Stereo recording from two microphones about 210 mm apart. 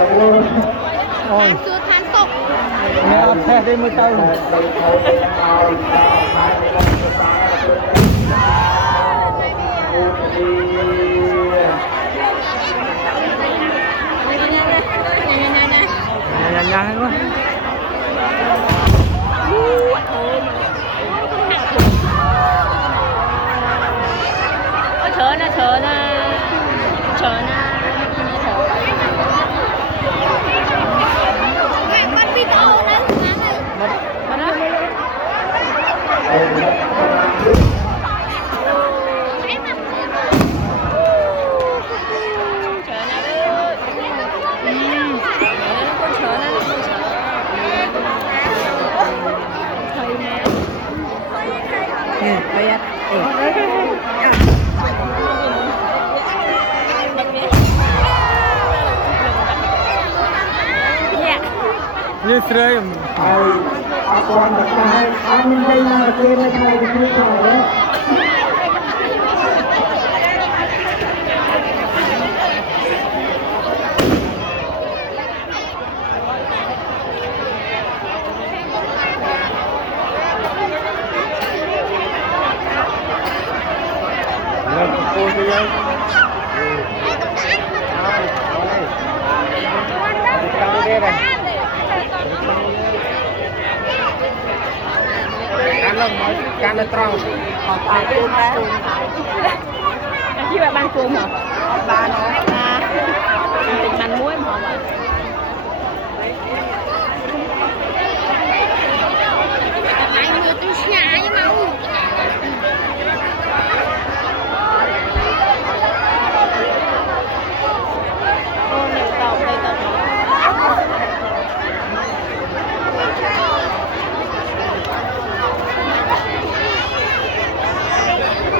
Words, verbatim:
em chưa than sốc nè xe đây mới tao nhanh nhanh quá chờ nè chờ nè chờ nè con video đấy mà đó bayar như sợi còn được hai hai mươi giây là kia lên này được chưa rồi cô đi đâu? Căng đây này. Căng lên mới căng lên tròn. Còn tay cuốn đấy. Chứ bạn ban cuốn hả? Ba nó. À. Tình man muối mà vậy. Anh vừa tôi nhà với mau.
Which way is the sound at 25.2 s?
5° right (ahead or behind).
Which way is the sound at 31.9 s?
30° right (ahead or behind).